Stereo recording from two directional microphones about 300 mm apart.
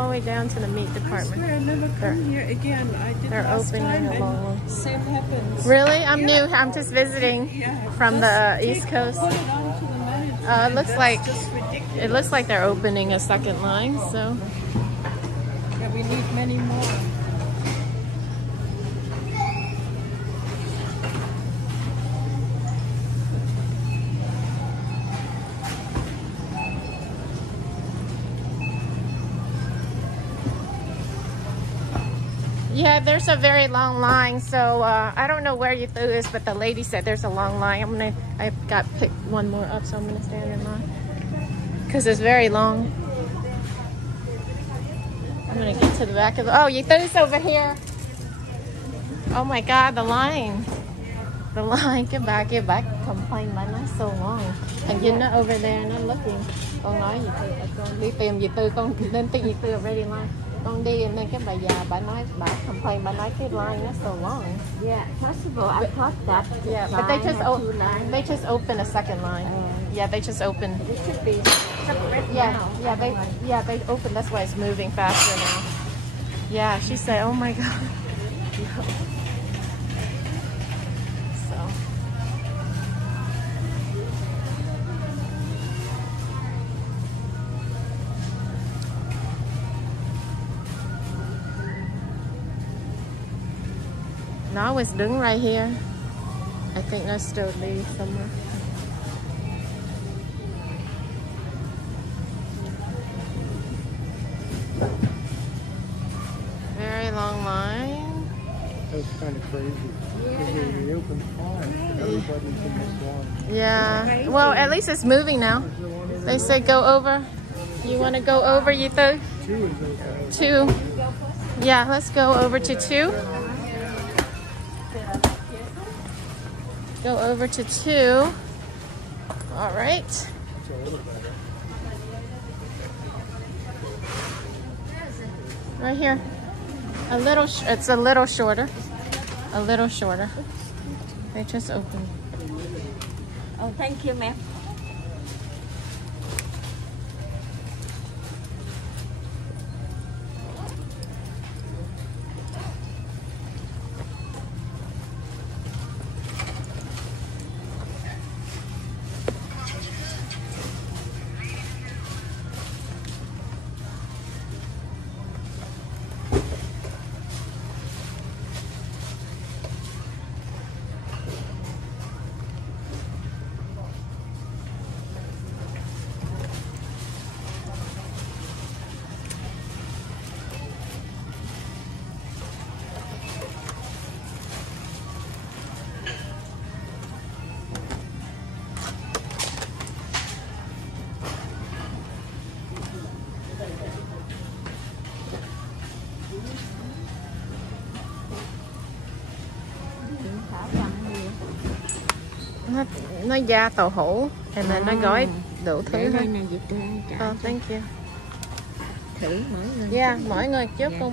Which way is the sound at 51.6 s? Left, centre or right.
Centre.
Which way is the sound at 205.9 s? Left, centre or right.
Right.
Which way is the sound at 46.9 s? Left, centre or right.
Centre.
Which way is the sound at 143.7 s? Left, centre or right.
Right.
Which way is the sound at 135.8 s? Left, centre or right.
Centre.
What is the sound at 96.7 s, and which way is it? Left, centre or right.
Speech, centre.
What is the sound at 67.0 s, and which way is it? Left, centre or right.
A woman's voice, centre.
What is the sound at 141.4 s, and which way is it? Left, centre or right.
Speech, centre.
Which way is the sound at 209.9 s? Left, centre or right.
Centre.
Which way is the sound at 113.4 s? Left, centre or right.
Centre.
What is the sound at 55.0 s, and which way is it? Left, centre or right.
Speech, right.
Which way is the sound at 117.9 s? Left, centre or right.
Centre.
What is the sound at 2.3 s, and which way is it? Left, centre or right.
Speech, left.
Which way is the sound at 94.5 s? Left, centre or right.
Centre.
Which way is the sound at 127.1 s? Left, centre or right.
Centre.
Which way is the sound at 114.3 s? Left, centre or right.
Centre.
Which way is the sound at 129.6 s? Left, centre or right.
Centre.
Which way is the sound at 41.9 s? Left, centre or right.
Centre.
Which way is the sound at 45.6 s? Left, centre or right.
Centre.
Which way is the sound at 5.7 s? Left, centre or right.
Centre.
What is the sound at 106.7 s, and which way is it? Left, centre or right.
Vehicle, centre.